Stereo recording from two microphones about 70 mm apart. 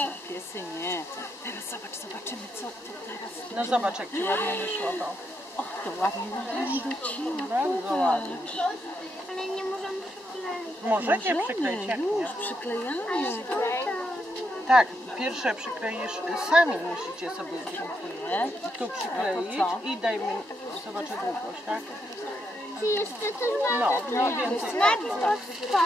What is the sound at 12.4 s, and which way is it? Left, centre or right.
Speech, left.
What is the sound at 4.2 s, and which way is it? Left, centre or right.
Speech, left.